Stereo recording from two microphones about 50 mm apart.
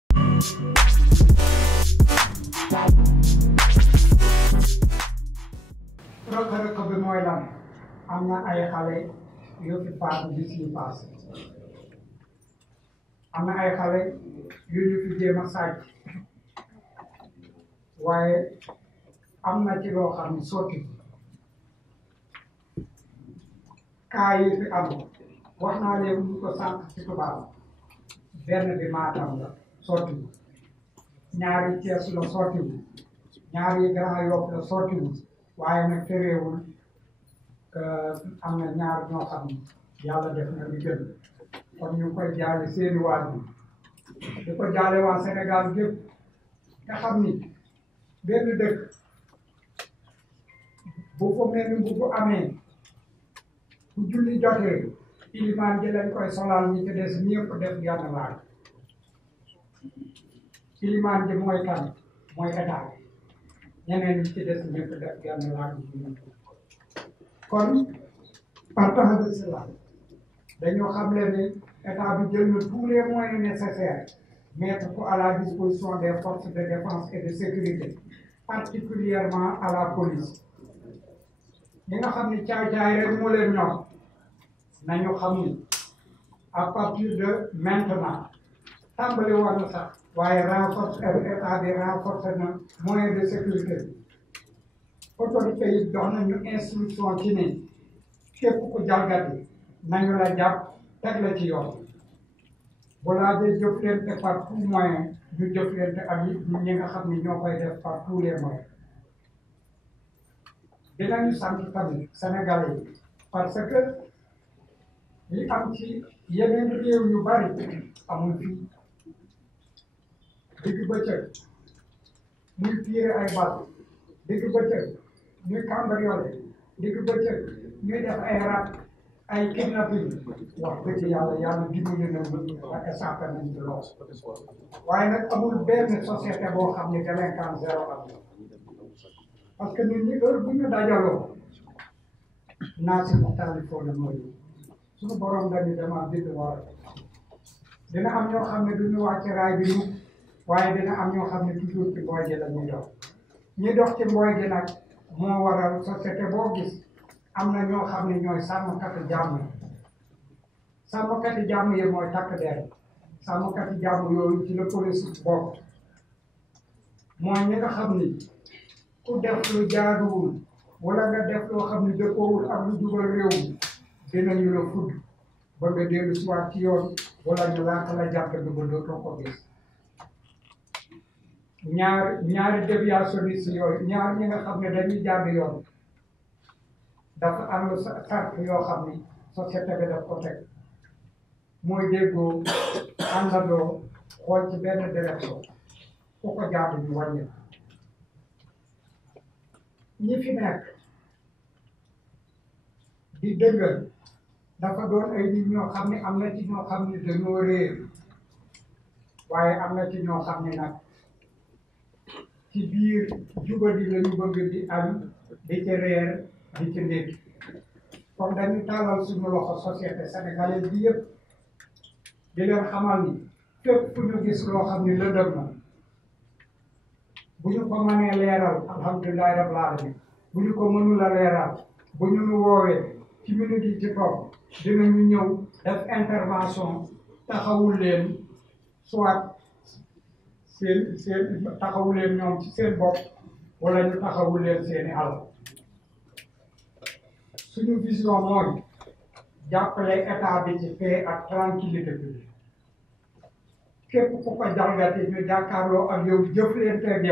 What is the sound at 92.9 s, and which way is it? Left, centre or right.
Speech, centre.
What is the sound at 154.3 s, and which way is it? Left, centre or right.
Speech, centre.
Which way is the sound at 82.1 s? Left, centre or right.
Centre.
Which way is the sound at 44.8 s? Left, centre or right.
Centre.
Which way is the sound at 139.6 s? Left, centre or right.
Centre.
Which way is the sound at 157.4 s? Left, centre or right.
Centre.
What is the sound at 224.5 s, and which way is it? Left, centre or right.
A man's voice, centre.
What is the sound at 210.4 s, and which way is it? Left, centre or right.
Speech, centre.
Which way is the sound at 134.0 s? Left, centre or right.
Centre.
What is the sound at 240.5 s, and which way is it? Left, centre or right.
Speech, centre.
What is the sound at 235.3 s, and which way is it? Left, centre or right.
A man's voice, centre.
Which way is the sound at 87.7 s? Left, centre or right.
Centre.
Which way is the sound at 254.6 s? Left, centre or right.
Centre.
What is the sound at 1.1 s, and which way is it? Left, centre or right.
Music, centre.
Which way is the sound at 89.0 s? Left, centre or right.
Left.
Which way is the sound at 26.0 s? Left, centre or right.
Centre.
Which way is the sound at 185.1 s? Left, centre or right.
Centre.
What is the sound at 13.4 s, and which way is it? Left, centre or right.
A man's voice, centre.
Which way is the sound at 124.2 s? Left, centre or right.
Left.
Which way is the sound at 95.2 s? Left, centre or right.
Centre.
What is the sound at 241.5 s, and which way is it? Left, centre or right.
A man's voice, centre.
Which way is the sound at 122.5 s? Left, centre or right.
Left.